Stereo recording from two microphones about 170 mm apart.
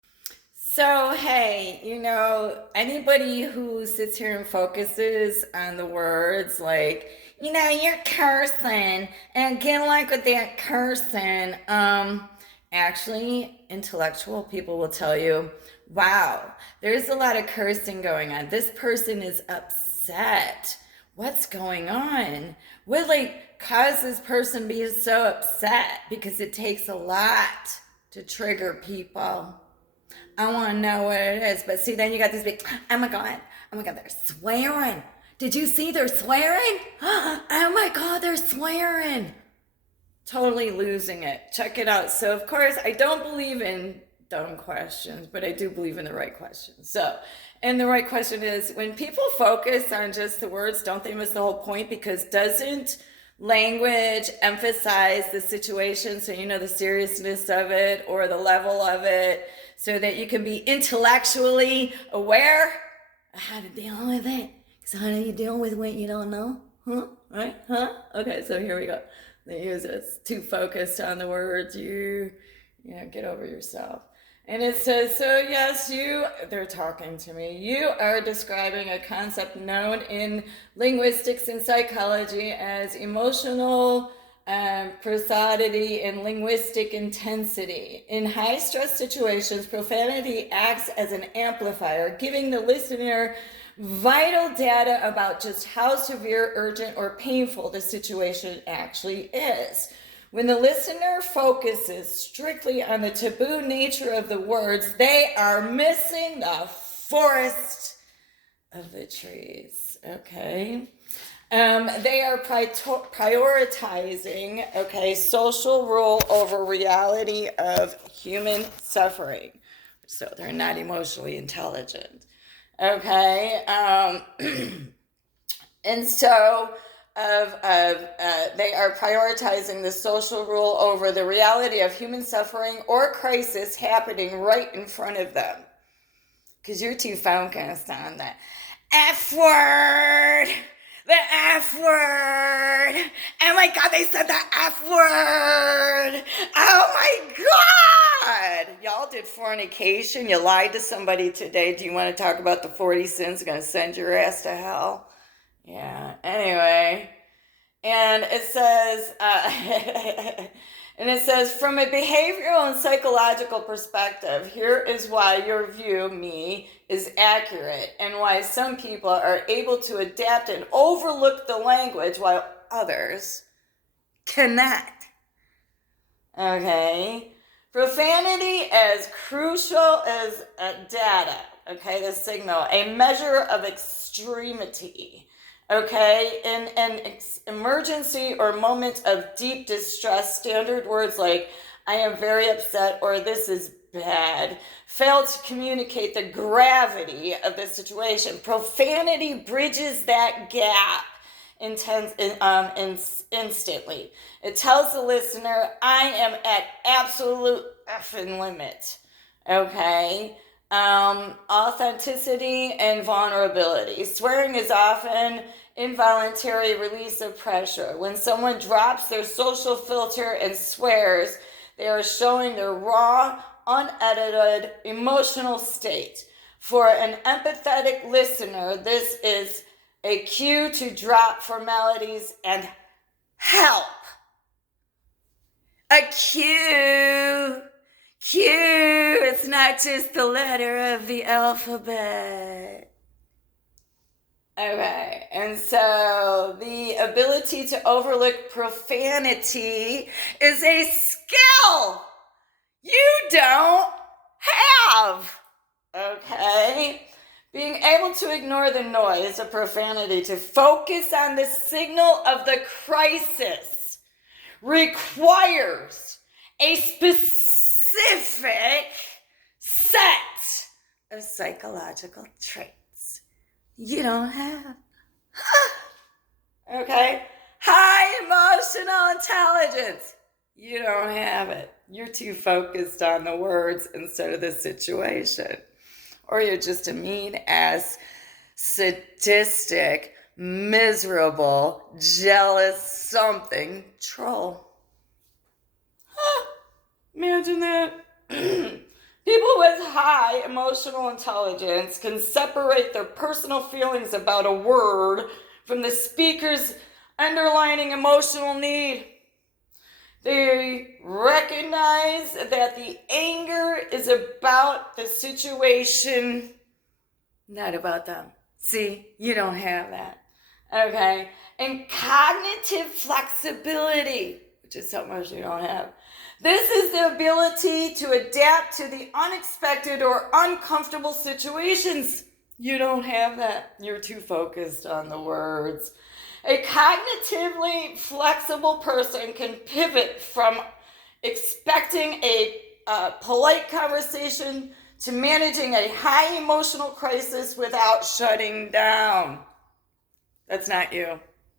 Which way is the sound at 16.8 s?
20° right (ahead or behind).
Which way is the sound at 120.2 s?
20° right (ahead or behind).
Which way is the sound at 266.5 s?
10° right (ahead or behind).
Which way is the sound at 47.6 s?
20° right (ahead or behind).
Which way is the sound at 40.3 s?
20° right (ahead or behind).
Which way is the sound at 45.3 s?
20° right (ahead or behind).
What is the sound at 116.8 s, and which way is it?
Speech, 20° right (ahead or behind).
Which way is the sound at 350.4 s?
10° right (ahead or behind).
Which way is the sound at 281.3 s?
10° right (ahead or behind).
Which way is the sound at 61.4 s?
30° right (ahead or behind).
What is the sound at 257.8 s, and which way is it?
A woman's voice, 15° right (ahead or behind).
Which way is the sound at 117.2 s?
20° right (ahead or behind).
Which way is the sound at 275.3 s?
20° right (ahead or behind).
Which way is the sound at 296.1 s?
10° right (ahead or behind).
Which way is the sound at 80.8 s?
25° right (ahead or behind).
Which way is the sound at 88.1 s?
20° right (ahead or behind).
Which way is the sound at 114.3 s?
80° right.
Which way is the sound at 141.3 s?
15° right (ahead or behind).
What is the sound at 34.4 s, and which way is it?
A woman's voice, 20° right (ahead or behind).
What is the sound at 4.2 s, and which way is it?
A woman's voice, 25° right (ahead or behind).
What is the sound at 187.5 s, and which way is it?
A woman's voice, 10° right (ahead or behind).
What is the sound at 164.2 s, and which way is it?
A woman's voice, 15° right (ahead or behind).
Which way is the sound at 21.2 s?
20° right (ahead or behind).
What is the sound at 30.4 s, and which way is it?
A woman's voice, 20° right (ahead or behind).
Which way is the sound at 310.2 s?
10° right (ahead or behind).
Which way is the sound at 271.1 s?
10° right (ahead or behind).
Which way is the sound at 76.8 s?
40° right (ahead or behind).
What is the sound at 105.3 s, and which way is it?
Speech, 35° right (ahead or behind).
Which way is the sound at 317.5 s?
10° right (ahead or behind).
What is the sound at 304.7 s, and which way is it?
A woman's voice, 10° right (ahead or behind).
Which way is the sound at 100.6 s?
25° right (ahead or behind).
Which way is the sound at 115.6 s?
40° right (ahead or behind).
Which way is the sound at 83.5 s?
25° right (ahead or behind).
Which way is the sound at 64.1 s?
25° right (ahead or behind).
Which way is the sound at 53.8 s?
20° right (ahead or behind).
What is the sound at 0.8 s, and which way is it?
A woman's voice, 25° right (ahead or behind).